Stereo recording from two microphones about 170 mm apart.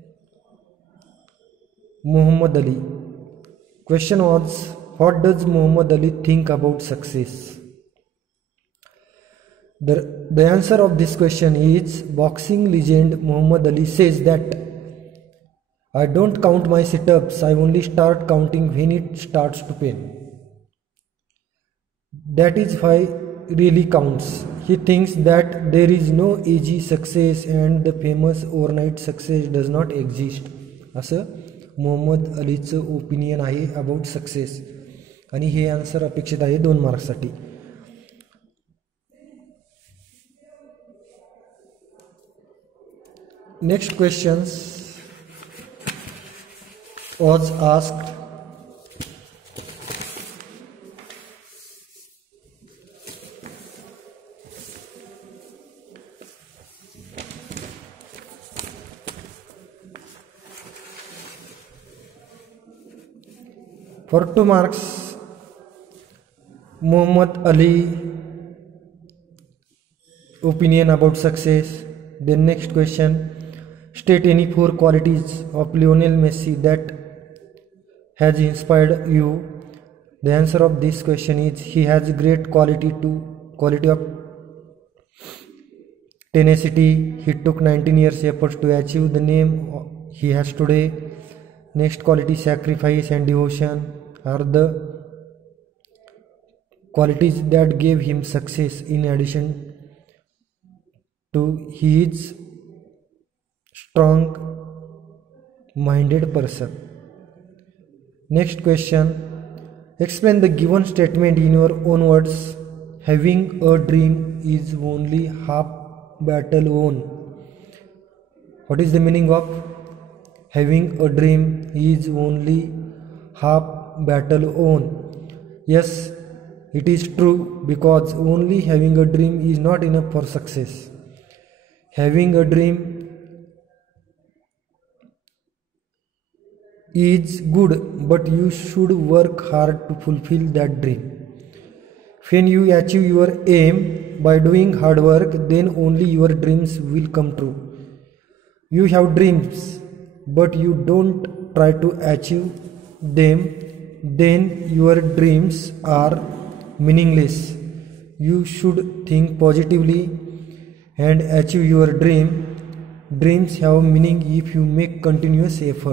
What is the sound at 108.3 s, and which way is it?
A man's voice, 10° right (ahead or behind).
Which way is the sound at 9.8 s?
20° right (ahead or behind).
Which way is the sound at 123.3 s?
15° right (ahead or behind).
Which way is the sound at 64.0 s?
10° right (ahead or behind).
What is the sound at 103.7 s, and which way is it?
Speech, 10° right (ahead or behind).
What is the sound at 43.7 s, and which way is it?
A man's voice, 20° right (ahead or behind).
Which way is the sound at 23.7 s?
15° right (ahead or behind).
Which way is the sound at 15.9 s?
20° right (ahead or behind).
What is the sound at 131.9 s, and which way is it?
Mantra, 20° right (ahead or behind).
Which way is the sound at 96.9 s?
10° right (ahead or behind).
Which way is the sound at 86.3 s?
10° right (ahead or behind).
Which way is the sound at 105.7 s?
10° right (ahead or behind).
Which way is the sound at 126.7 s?
15° right (ahead or behind).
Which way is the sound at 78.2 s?
10° right (ahead or behind).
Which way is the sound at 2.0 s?
10° right (ahead or behind).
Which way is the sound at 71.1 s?
15° right (ahead or behind).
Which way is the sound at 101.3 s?
10° right (ahead or behind).